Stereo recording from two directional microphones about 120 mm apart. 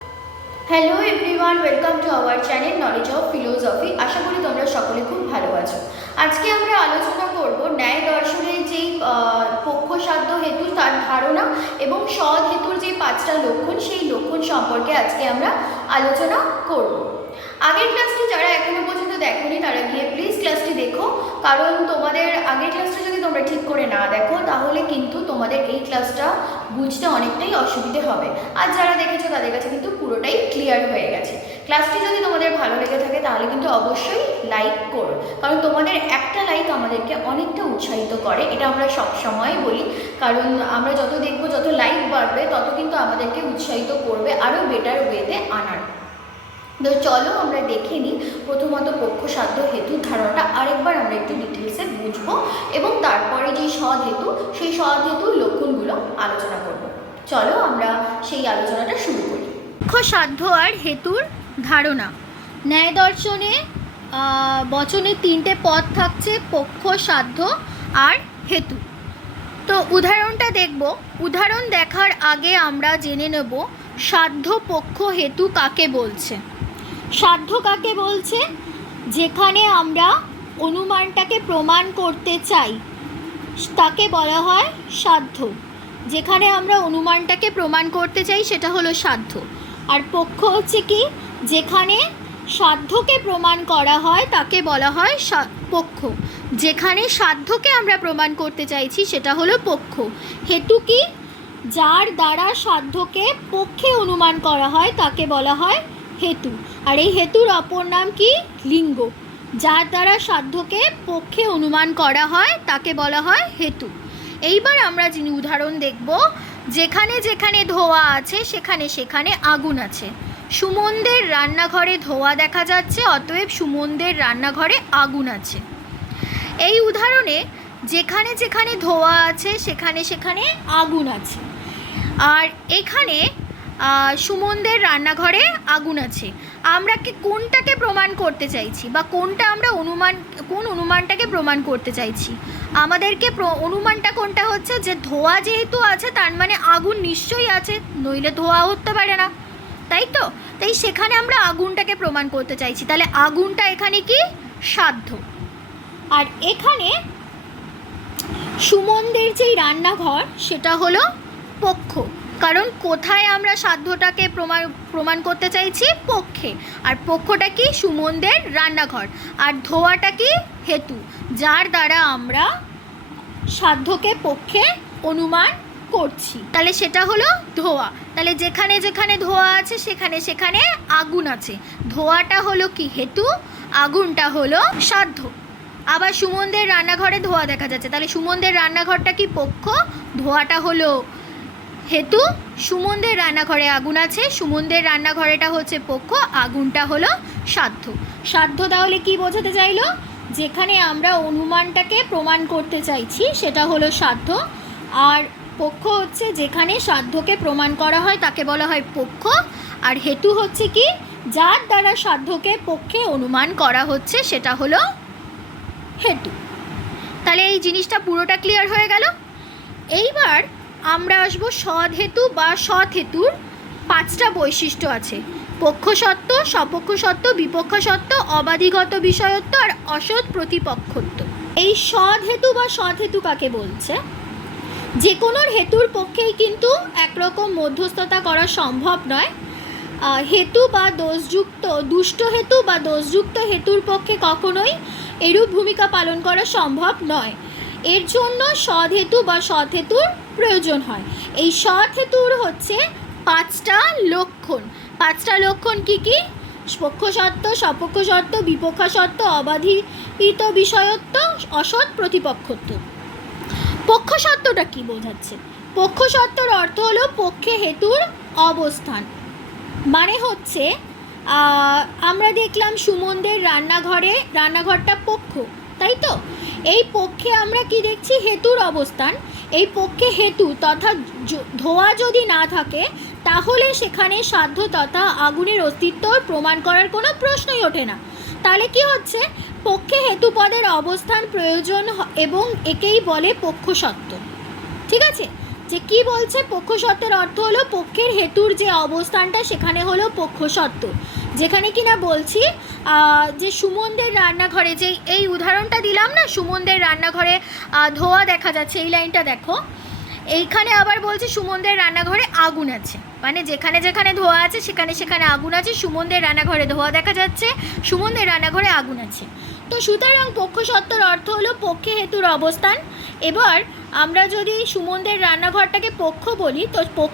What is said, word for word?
Hello everyone, welcome to our channel knowledge of philosophy. আশা করি তোমরা সকলে খুব ভালো আছো। আজকে আমরা আলোচনা করব ন্যায় দর্শনের যেই পক্ষসাধ্য হেতু তার ধারণা এবং সৎ হেতুর যে পাঁচটা লক্ষণ, সেই লক্ষণ সম্পর্কে আজকে আমরা আলোচনা করব। আগের ক্লাসটি যারা এখনো পর্যন্ত দেখোনি তারা গিয়ে প্লিজ ক্লাসটি দেখো, কারণ তোমাদের আগের ক্লাসটা যদি তোমরা ঠিক করে না দেখো তাহলে কিন্তু তোমাদের এই ক্লাসটা বুঝতে অনেকটাই অসুবিধে হবে। আর যারা দেখেছো তাদের কাছে কিন্তু পুরোটাই ক্লিয়ার হয়ে গেছে। ক্লাসটি যদি তোমাদের ভালো লেগে থাকে তাহলে কিন্তু অবশ্যই লাইক করো, কারণ তোমাদের একটা লাইক আমাদেরকে অনেকটা উৎসাহিত করে। এটা আমরা সব সময় বলি, কারণ আমরা যত দেখবো যত লাইক বাড়বে তত কিন্তু আমাদেরকে উৎসাহিত করবে আরও বেটার ওয়েতে আনার। তো চলো আমরা দেখে নিই প্রথমত পক্ষসাধ্য হেতু ধারণাটা আরেকবার আমরা একটু ডিটেলসে বুঝবো এবং তারপরে যে সৎ হেতু, সেই সৎ হেতুর লক্ষণগুলো আলোচনা করব। চলো আমরা সেই আলোচনাটা শুরু করি। পক্ষসাধ্য আর হেতুর ধারণা। ন্যায় দর্শনে বচনে তিনটে পদ থাকছে, পক্ষসাধ্য আর হেতু। তো উদাহরণটা দেখব। উদাহরণ দেখার আগে আমরা জেনে নেব সাধ্য পক্ষ হেতু কাকে বলছে। সাধ্য কাকে বলছে? যেখানে আমরা অনুমানটাকে প্রমাণ করতে চাই তাকে বলা হয় সাধ্য। যেখানে আমরা অনুমানটাকে প্রমাণ করতে চাই সেটা হলো সাধ্য। আর পক্ষ হচ্ছে কি? যেখানে সাধ্যকে প্রমাণ করা হয় তাকে বলা হয় পক্ষ। যেখানে সাধ্যকে আমরা প্রমাণ করতে চাইছি সেটা হলো পক্ষ। হেতু কি? যার দ্বারা সাধ্যকে পক্ষে অনুমান করা হয় তাকে বলা হয় হেতু। আর এই হেতুর অপর নাম কি? লিঙ্গ। যার দ্বারা সাধ্যকে পক্ষে অনুমান করা হয় তাকে বলা হয় হেতু। এইবার আমরা যিনি উদাহরণ দেখব। যেখানে যেখানে ধোঁয়া আছে সেখানে সেখানে আগুন আছে। সুমনদের রান্নাঘরে ধোঁয়া দেখা যাচ্ছে, অতএব সুমনদের রান্নাঘরে আগুন আছে। এই উদাহরণে যেখানে যেখানে ধোঁয়া আছে সেখানে সেখানে আগুন আছে, আর এখানে সুমনদের রান্নাঘরে আগুন আছে। আমরা কি কোনটাকে প্রমাণ করতে চাইছি বা কোনটা আমরা অনুমান কোন অনুমানটাকে প্রমাণ করতে চাইছি? আমাদেরকে অনুমানটা কোনটা হচ্ছে যে ধোঁয়া যেহেতু আছে তার মানে আগুন নিশ্চয়ই আছে, নইলে ধোঁয়া হতে পারে না, তাই তো? তাই সেখানে আমরা আগুনটাকে প্রমাণ করতে চাইছি। তাহলে আগুনটা এখানে কি? সাধ্য। আর এখানে সুমনদের যেই রান্নাঘর সেটা হলো পক্ষ, কারণ কোথায় আমরা সাধ্যটাকে প্রমাণ প্রমাণ করতে চাইছি? পক্ষে। আর পক্ষটা কি? সুমনদের রান্নাঘর। আর ধোঁয়াটা কি? হেতু, যার দ্বারা আমরা সাধ্যকে পক্ষে অনুমান করছি। তাহলে সেটা হলো ধোঁয়া। তাহলে যেখানে যেখানে ধোঁয়া আছে সেখানে সেখানে আগুন আছে। ধোঁয়াটা হলো কি হেতু, আগুনটা হলো সাধ্য। আবার সুমনদের রান্নাঘরে ধোঁয়া দেখা যাচ্ছে, তাহলে সুমনদের রান্নাঘরটা কি পক্ষ, ধোঁয়াটা হলো হেতু। সুমনদের রান্নাঘরে আগুন আছে, সুমনদের রান্নাঘরেটা হচ্ছে পক্ষ, আগুনটা হলো সাধ্য। সাধ্য তাহলে কি বোঝাতে চাইলো, যেখানে আমরা অনুমানটাকে প্রমাণ করতে চাইছি সেটা হলো সাধ্য, আর পক্ষ হচ্ছে যেখানে সাধ্যকে প্রমাণ করা হয় তাকে বলা হয় পক্ষ, আর হেতু হচ্ছে কি যার দ্বারা সাধ্যকে পক্ষে অনুমান করা হচ্ছে সেটা হলো হেতু। তাহলে এই জিনিসটা পুরোটা ক্লিয়ার হয়ে গেল। এইবার আমরা আসবো সদহেতু বা সৎহেতুর পাঁচটা বৈশিষ্ট্য আছে, পক্ষ সত্য, সপক্ষ সত্য, বিপক্ষ সত্য, অবাধিগত বিষয়ত্ব আর অসৎ প্রতিপক্ষত্ব। এই সদহেতু বা সৎহেতু কাকে বলছে, যে কোনো হেতুর পক্ষেই কিন্তু একরকম মধ্যস্থতা করা সম্ভব নয়। হেতু বা দোষযুক্ত দুষ্ট হেতু বা দোষযুক্ত হেতুর পক্ষে কখনোই এরূপ ভূমিকা পালন করা সম্ভব নয়। এর জন্য সদহেতু বা সৎহেতুর প্রয়োজন হয়। এই সৎহেতুর হচ্ছে পাঁচটা লক্ষণ। পাঁচটা লক্ষণ কি কি, পক্ষ সত্য, সপক্ষ সত্য, বিপক্ষ সত্য, অবাধিত বিষয়ত্ব, অসৎ প্রতিপক্ষত্ব। পক্ষ সত্যটা কি বোঝাচ্ছে, পক্ষ সত্যর অর্থ হলো পক্ষে হেতুর অবস্থান। মানে হচ্ছে আমরা দেখলাম সুমনদের রান্নাঘরে, রান্নাঘরটা পক্ষ, তাই তো? এই পক্ষে আমরা কি দেখছি, হেতুর অবস্থান। এই পক্ষে হেতু তথা ধোঁয়া যদি না থাকে তাহলে সেখানে সাধ্য তথা আগুনের অস্তিত্ব প্রমাণ করার কোনো প্রশ্নই ওঠে না। তাহলে কি হচ্ছে, পক্ষে হেতু পদের অবস্থান প্রয়োজন এবং একেই বলে পক্ষ সত্য। ঠিক আছে, যে কি বলছে, পক্ষ সত্যের অর্থ হলো পক্ষের হেতুর যে অবস্থানটা সেখানে হলো পক্ষ সত্য। যেখানে কিনা বলছি যে সুমনদের রান্নাঘরে, যে এই উদাহরণটা দিলাম না, সুমনদের রান্নাঘরে ধোঁয়া দেখা যাচ্ছে, এই লাইনটা দেখো। এইখানে আবার বলছে সুমনদের রান্নাঘরে আগুন আছে, মানে যেখানে যেখানে ধোঁয়া আছে সেখানে সেখানে আগুন আছে। সুমনদের রান্নাঘরে ধোঁয়া দেখা যাচ্ছে, সুমনদের রান্নাঘরে আগুন আছে। তো সুতরাং পক্ষ সত্যর অর্থ হলো পক্ষে হেতুর অবস্থান। এবার আমরা যদি সুমনদের রান্নাঘরটাকে পক্ষ বলি তো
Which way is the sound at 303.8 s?
50° left (ahead or behind).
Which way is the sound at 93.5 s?
55° left (ahead or behind).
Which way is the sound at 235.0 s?
55° left (ahead or behind).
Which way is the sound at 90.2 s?
65° left (ahead or behind).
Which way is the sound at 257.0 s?
60° left (ahead or behind).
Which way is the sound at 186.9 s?
25° left (ahead or behind).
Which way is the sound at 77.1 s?
55° left (ahead or behind).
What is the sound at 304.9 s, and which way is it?
A woman's voice, 25° left (ahead or behind).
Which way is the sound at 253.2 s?
35° left (ahead or behind).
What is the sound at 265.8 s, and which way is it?
Speech, 70° left (ahead or behind).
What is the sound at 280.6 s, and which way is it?
A woman's voice, 60° left (ahead or behind).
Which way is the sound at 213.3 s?
30° left (ahead or behind).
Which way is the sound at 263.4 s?
35° left (ahead or behind).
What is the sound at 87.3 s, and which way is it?
A woman's voice, 35° left (ahead or behind).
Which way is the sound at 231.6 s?
60° left (ahead or behind).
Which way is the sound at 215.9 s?
40° left (ahead or behind).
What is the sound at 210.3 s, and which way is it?
A woman's voice, 60° left (ahead or behind).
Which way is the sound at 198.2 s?
50° left (ahead or behind).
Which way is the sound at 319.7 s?
70° left (ahead or behind).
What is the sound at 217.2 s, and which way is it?
Speech, 30° left (ahead or behind).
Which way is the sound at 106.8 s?
50° left (ahead or behind).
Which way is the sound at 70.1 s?
25° left (ahead or behind).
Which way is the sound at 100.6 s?
65° left (ahead or behind).